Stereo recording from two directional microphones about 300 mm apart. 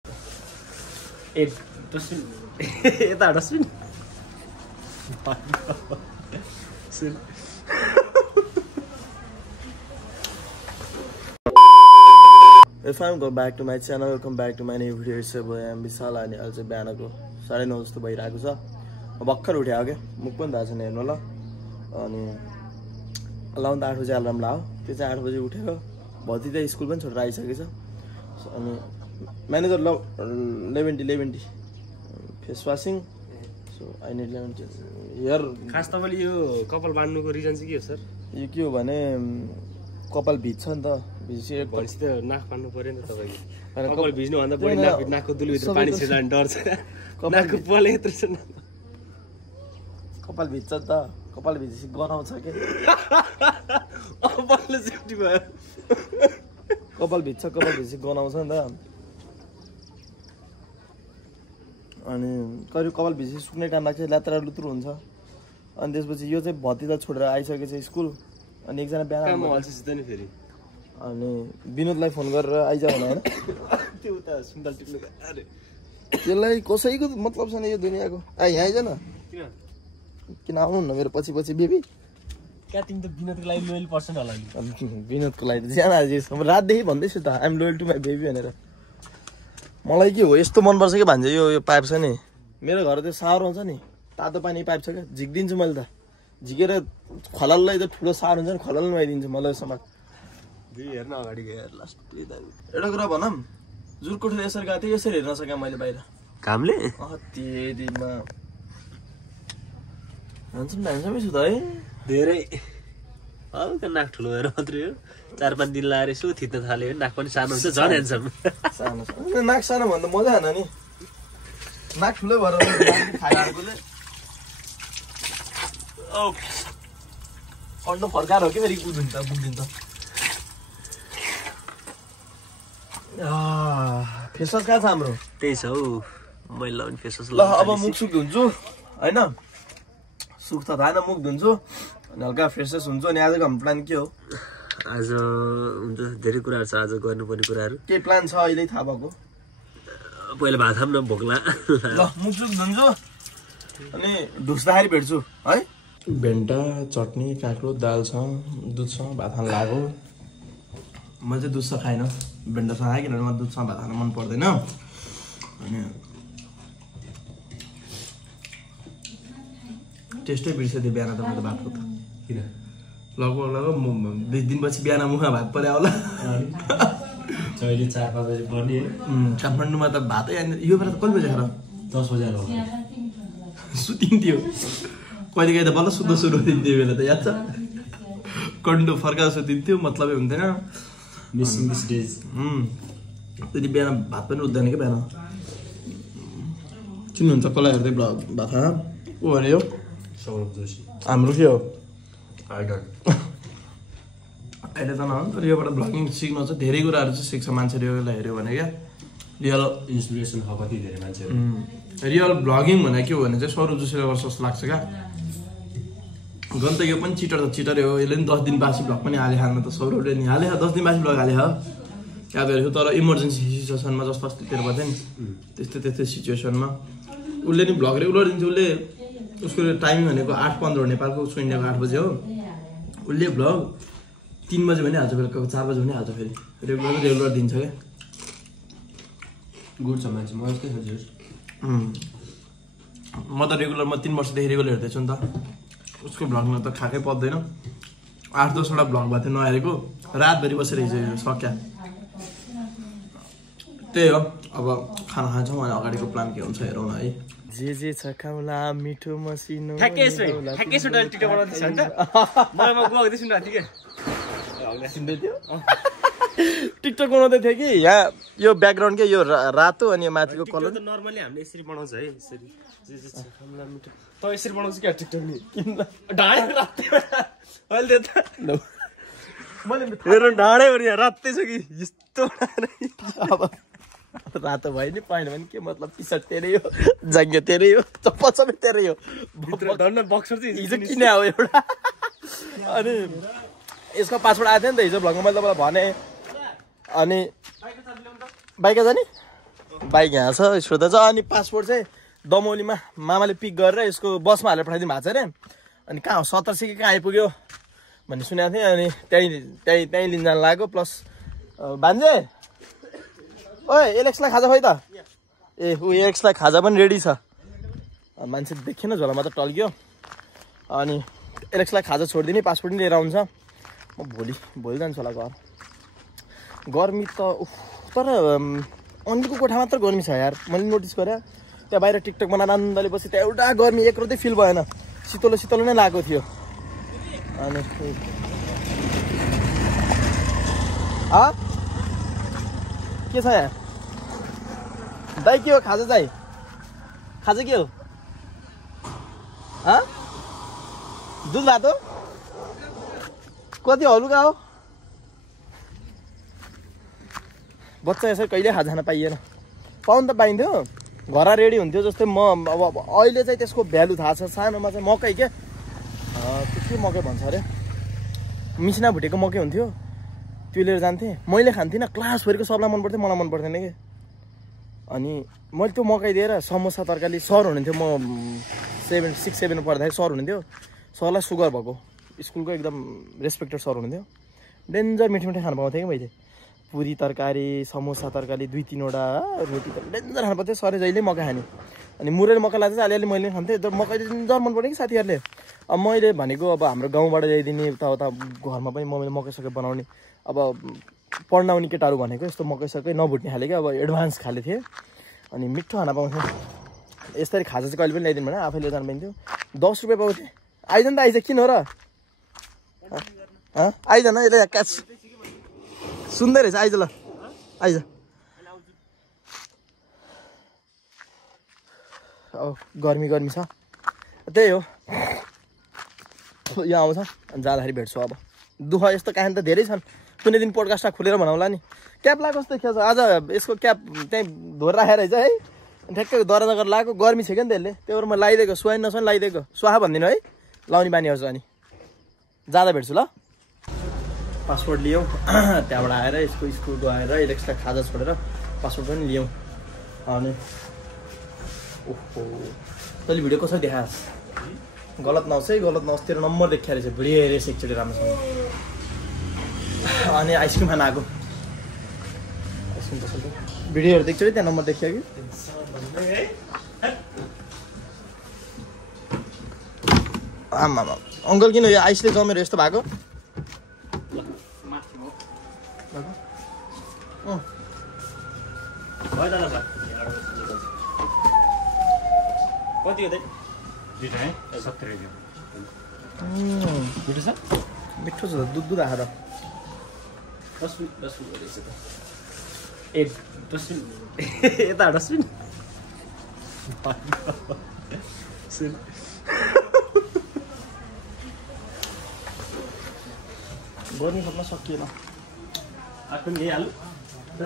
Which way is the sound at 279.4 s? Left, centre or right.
Centre.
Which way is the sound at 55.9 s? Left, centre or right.
Left.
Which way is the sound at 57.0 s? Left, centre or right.
Centre.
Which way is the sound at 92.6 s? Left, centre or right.
Left.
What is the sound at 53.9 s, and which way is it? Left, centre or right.
A man's voice, left.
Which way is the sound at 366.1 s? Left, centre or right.
Centre.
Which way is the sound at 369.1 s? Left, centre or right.
Centre.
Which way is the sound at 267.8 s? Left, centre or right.
Centre.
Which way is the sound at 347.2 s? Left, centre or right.
Centre.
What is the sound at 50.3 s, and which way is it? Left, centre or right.
A man's voice, left.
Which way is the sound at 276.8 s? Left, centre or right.
Centre.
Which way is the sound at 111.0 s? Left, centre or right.
Centre.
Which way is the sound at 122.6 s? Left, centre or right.
Centre.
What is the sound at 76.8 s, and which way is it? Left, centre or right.
Speech, centre.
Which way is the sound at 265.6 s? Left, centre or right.
Centre.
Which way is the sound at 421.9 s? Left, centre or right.
Centre.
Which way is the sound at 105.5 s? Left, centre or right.
Centre.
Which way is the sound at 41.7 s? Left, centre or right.
Left.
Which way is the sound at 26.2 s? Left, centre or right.
Centre.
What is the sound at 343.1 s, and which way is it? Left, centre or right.
Vehicle, centre.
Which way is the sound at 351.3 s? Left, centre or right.
Centre.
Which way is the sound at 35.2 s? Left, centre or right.
Centre.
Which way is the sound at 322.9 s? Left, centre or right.
Centre.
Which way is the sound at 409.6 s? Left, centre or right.
Centre.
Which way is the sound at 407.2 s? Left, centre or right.
Centre.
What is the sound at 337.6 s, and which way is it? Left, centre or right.
Vehicle, left.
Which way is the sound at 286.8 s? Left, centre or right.
Centre.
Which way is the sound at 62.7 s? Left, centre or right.
Centre.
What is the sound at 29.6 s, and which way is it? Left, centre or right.
A man's voice, centre.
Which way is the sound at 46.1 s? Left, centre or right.
Left.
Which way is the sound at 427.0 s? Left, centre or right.
Centre.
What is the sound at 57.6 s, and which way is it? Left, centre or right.
A man's voice, left.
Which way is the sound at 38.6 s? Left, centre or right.
Centre.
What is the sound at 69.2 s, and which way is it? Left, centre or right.
A man's voice, left.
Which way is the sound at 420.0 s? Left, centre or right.
Centre.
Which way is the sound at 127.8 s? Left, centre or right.
Centre.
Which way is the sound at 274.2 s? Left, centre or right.
Left.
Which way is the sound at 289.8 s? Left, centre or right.
Left.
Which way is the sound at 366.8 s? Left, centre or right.
Centre.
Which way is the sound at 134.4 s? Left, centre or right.
Centre.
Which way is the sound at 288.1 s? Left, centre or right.
Centre.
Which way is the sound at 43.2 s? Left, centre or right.
Centre.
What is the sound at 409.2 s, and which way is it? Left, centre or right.
Speech, centre.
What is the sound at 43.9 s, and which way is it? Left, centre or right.
A man's voice, left.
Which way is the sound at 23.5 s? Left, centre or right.
Centre.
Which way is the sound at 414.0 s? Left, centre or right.
Centre.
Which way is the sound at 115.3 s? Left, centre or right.
Centre.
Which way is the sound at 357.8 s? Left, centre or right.
Centre.